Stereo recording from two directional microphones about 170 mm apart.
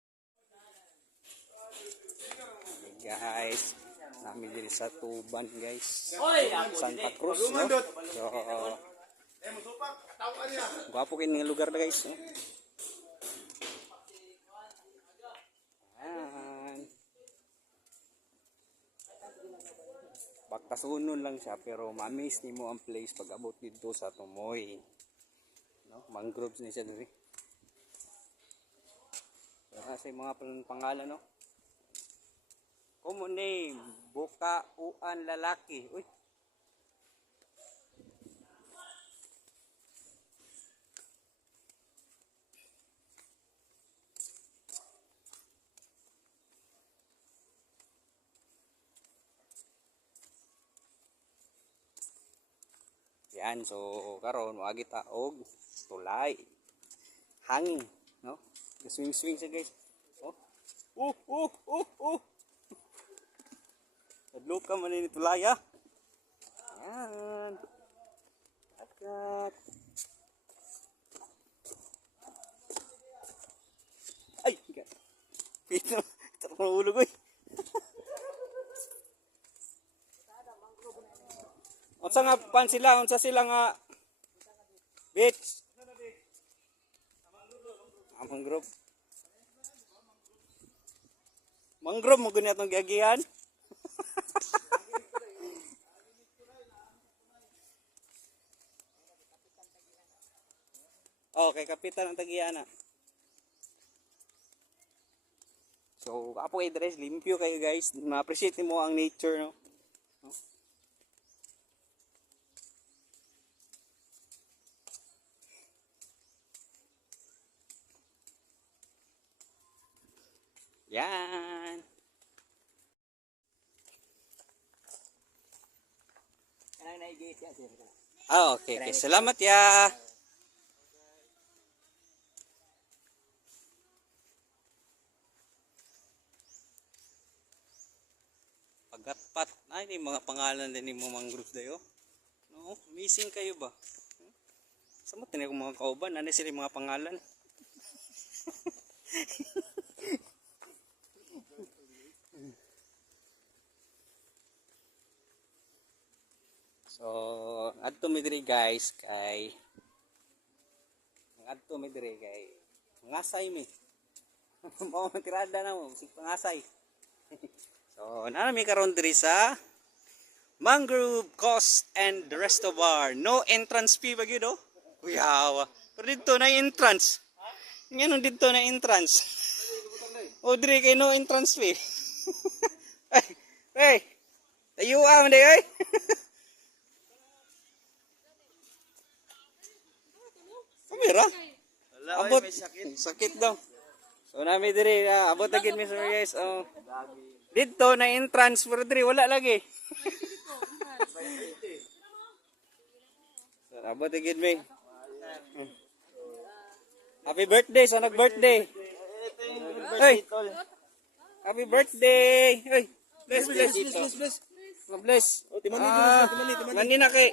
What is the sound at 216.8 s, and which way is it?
Speech, 40° left (ahead or behind).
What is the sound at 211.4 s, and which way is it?
Speech, 50° left (ahead or behind).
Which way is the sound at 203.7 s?
55° left (ahead or behind).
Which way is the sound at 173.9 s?
5° left (ahead or behind).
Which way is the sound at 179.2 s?
40° left (ahead or behind).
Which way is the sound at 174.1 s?
15° right (ahead or behind).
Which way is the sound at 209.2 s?
20° left (ahead or behind).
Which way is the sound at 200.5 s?
35° left (ahead or behind).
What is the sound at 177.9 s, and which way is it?
A man's voice, 30° left (ahead or behind).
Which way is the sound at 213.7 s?
30° left (ahead or behind).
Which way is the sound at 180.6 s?
30° left (ahead or behind).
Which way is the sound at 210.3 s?
30° left (ahead or behind).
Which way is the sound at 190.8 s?
45° left (ahead or behind).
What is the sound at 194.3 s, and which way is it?
Speech, 30° left (ahead or behind).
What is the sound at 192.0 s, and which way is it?
Speech, 5° left (ahead or behind).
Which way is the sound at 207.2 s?
40° left (ahead or behind).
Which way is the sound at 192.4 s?
20° left (ahead or behind).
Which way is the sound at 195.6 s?
20° left (ahead or behind).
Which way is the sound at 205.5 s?
25° left (ahead or behind).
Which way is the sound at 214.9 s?
85° left.